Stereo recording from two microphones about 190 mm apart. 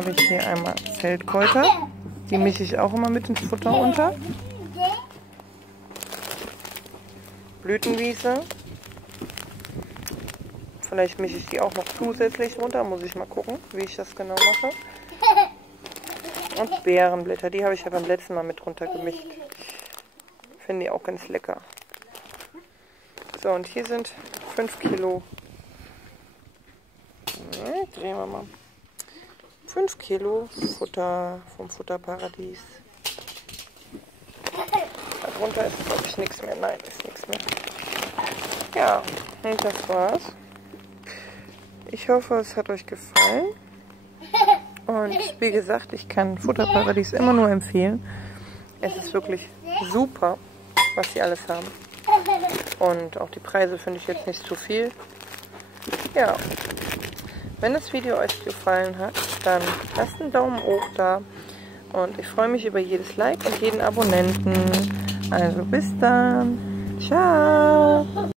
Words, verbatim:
habe ich hier einmal Feldkräuter. Die mische ich auch immer mit ins Futter unter. Blütenwiese. Vielleicht mische ich die auch noch zusätzlich runter. Muss ich mal gucken, wie ich das genau mache. Und Beerenblätter. Die habe ich ja beim letzten Mal mit runter gemischt. Ich finde die auch ganz lecker. So, und hier sind fünf Kilo. Ne, drehen wir mal. fünf Kilo Futter vom Futterparadies. Darunter ist, glaube ich, nichts mehr. Nein, ist nichts mehr. Ja, und das war's. Ich hoffe, es hat euch gefallen. Und wie gesagt, ich kann Futterparadies immer nur empfehlen. Es ist wirklich super, was sie alles haben. Und auch die Preise finde ich jetzt nicht zu viel. Ja, wenn das Video euch gefallen hat, dann lasst einen Daumen hoch da. Und ich freue mich über jedes Like und jeden Abonnenten. Also bis dann. Ciao.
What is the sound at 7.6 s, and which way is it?
Speech, 10° left (ahead or behind).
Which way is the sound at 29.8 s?
15° left (ahead or behind).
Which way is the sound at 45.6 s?
10° right (ahead or behind).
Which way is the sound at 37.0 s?
25° left (ahead or behind).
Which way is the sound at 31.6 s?
Centre (ahead or behind).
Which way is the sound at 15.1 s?
20° left (ahead or behind).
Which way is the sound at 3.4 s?
5° right (ahead or behind).